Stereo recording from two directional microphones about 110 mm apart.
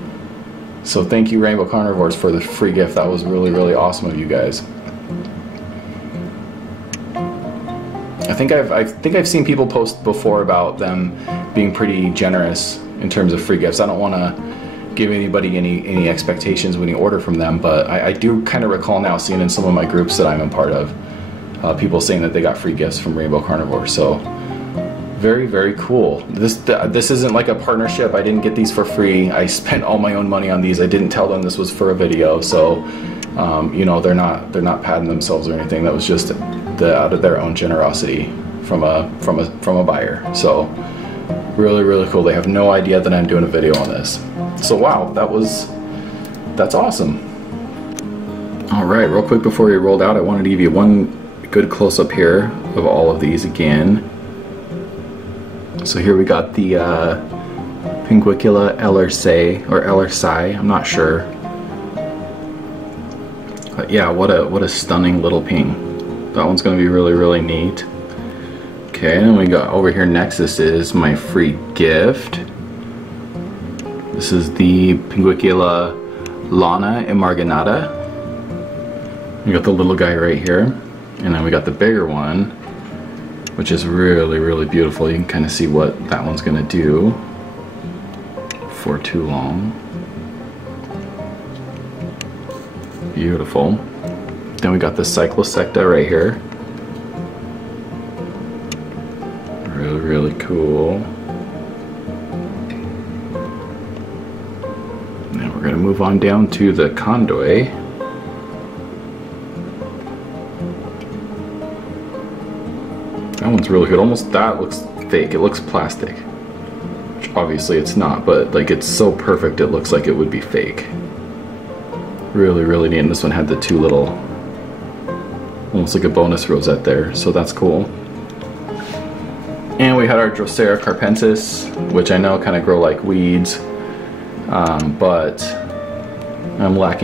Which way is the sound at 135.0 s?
Centre (ahead or behind).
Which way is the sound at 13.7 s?
35° right (ahead or behind).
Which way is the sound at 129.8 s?
Centre (ahead or behind).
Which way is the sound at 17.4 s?
40° right (ahead or behind).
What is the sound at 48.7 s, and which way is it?
Speech, centre (ahead or behind).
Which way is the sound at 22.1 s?
50° right (ahead or behind).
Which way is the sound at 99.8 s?
5° right (ahead or behind).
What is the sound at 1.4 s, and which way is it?
Speech, 40° right (ahead or behind).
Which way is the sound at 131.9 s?
10° right (ahead or behind).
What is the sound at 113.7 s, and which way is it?
Speech, centre (ahead or behind).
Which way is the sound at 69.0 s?
Centre (ahead or behind).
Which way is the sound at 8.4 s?
40° right (ahead or behind).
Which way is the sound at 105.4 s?
Centre (ahead or behind).